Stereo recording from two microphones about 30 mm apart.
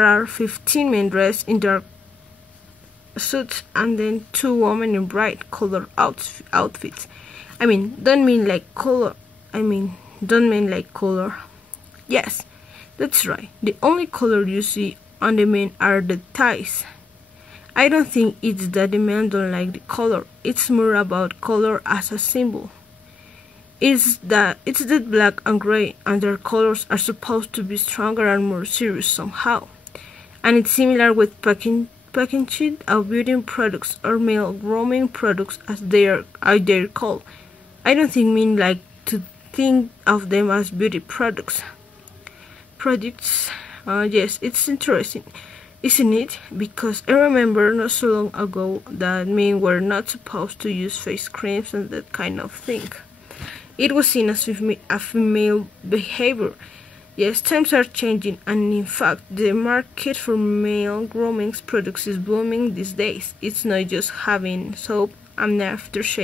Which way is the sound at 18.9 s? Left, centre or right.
Centre.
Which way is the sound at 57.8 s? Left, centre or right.
Centre.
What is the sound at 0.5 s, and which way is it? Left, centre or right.
Speech, left.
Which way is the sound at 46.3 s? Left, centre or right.
Centre.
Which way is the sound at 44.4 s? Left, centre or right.
Centre.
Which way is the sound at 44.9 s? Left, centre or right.
Centre.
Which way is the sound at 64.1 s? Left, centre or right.
Centre.